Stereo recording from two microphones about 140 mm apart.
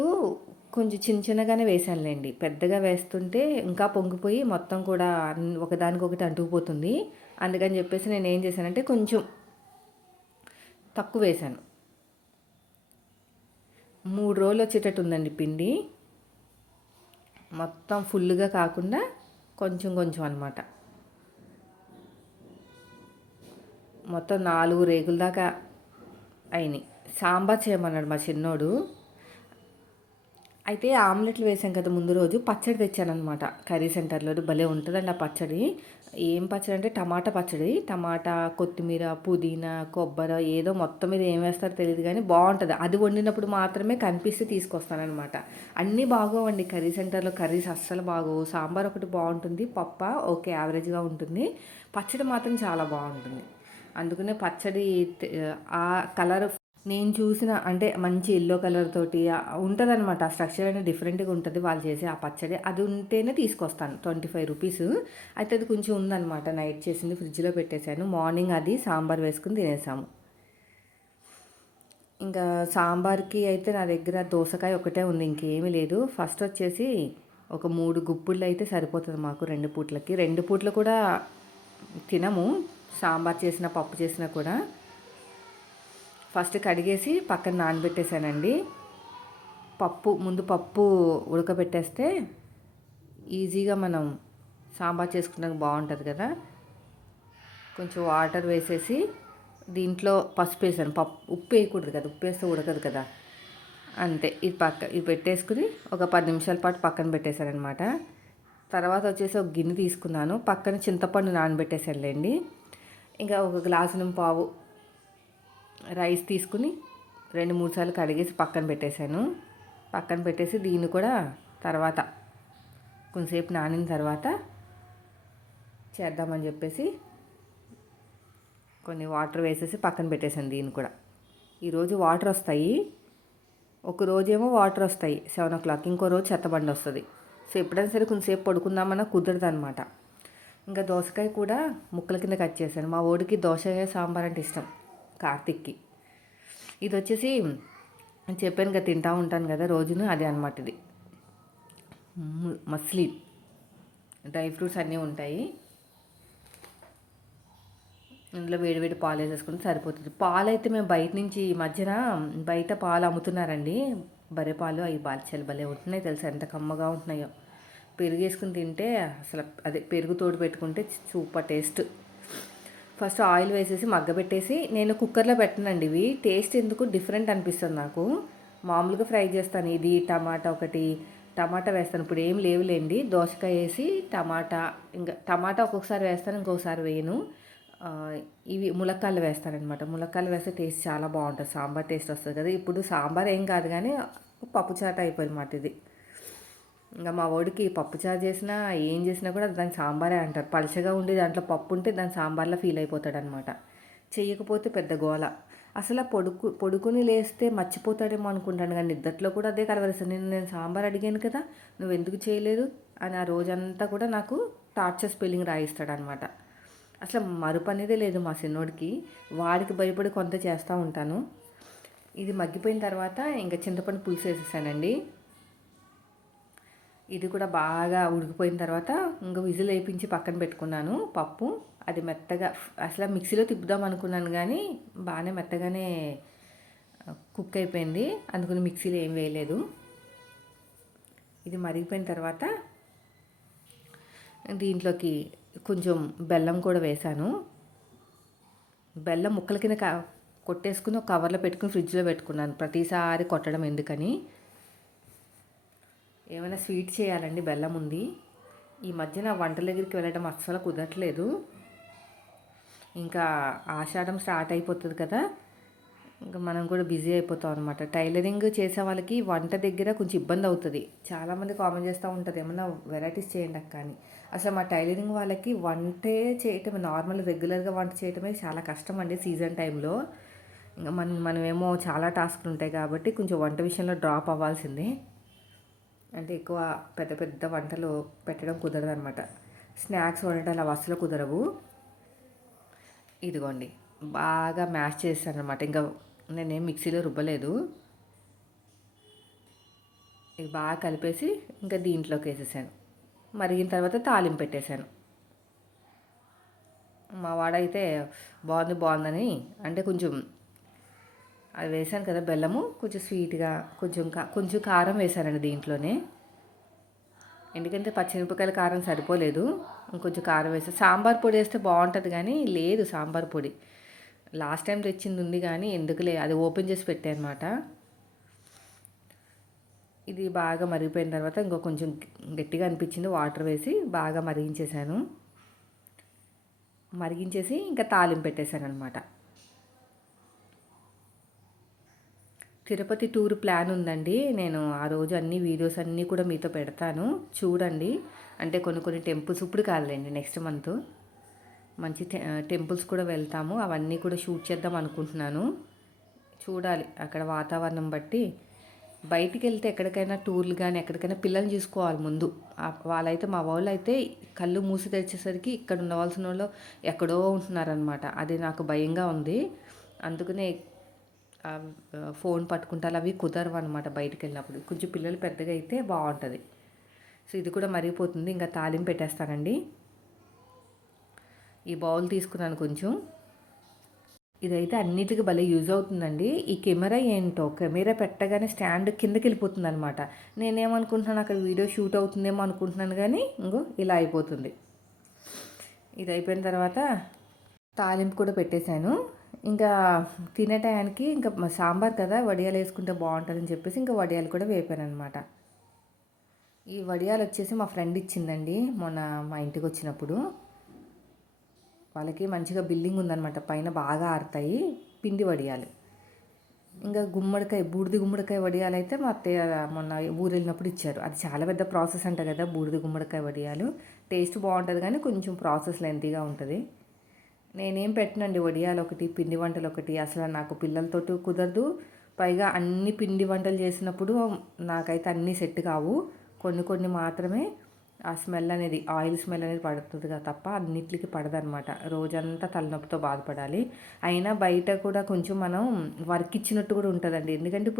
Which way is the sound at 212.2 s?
10° left (ahead or behind).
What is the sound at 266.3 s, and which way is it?
A woman's voice, 10° left (ahead or behind).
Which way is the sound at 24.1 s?
10° left (ahead or behind).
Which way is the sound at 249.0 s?
10° left (ahead or behind).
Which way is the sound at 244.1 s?
10° left (ahead or behind).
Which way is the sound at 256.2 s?
15° left (ahead or behind).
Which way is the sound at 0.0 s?
10° left (ahead or behind).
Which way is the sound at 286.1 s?
20° left (ahead or behind).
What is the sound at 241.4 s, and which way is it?
A woman's voice, 15° left (ahead or behind).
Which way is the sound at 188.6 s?
10° left (ahead or behind).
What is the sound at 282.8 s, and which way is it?
Speech, 15° left (ahead or behind).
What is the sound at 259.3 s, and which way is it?
A woman's voice, 15° left (ahead or behind).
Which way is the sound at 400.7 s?
20° left (ahead or behind).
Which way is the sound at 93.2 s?
10° left (ahead or behind).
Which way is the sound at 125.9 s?
20° left (ahead or behind).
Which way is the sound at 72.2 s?
20° left (ahead or behind).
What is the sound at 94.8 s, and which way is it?
A woman's voice, 5° left (ahead or behind).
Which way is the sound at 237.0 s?
10° left (ahead or behind).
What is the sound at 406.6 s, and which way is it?
A woman's voice, 20° left (ahead or behind).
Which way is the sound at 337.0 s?
15° left (ahead or behind).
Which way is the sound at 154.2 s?
10° left (ahead or behind).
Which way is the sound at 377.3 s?
10° left (ahead or behind).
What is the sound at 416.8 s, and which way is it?
Speech, 20° left (ahead or behind).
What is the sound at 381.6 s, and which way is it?
A woman's voice, 10° left (ahead or behind).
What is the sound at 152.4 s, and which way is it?
Speech, 10° left (ahead or behind).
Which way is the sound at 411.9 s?
20° left (ahead or behind).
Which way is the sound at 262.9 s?
10° left (ahead or behind).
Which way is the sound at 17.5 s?
5° left (ahead or behind).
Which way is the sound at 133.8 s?
15° left (ahead or behind).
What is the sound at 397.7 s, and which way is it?
A woman's voice, 25° left (ahead or behind).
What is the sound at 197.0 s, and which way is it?
Speech, 15° left (ahead or behind).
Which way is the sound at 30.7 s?
15° left (ahead or behind).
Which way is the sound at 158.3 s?
10° left (ahead or behind).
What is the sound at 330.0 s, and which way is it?
A woman's voice, 10° left (ahead or behind).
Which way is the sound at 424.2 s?
15° left (ahead or behind).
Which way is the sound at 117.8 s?
10° left (ahead or behind).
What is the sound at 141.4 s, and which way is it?
Speech, 15° left (ahead or behind).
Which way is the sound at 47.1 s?
10° left (ahead or behind).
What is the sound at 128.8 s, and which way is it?
A woman's voice, 10° left (ahead or behind).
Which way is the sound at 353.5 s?
10° left (ahead or behind).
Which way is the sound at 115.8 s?
10° left (ahead or behind).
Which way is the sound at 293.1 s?
5° left (ahead or behind).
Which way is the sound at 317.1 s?
10° left (ahead or behind).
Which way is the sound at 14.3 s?
10° left (ahead or behind).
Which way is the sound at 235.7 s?
10° left (ahead or behind).